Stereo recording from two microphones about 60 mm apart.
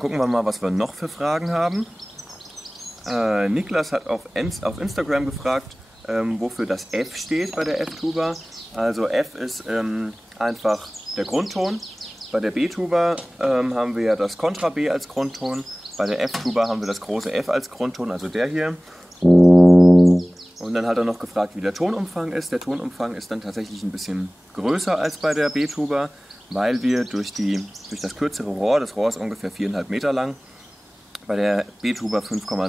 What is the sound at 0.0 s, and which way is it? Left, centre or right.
Speech, centre.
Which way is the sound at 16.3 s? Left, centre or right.
Centre.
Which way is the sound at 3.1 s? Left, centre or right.
Centre.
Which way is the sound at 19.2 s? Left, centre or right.
Centre.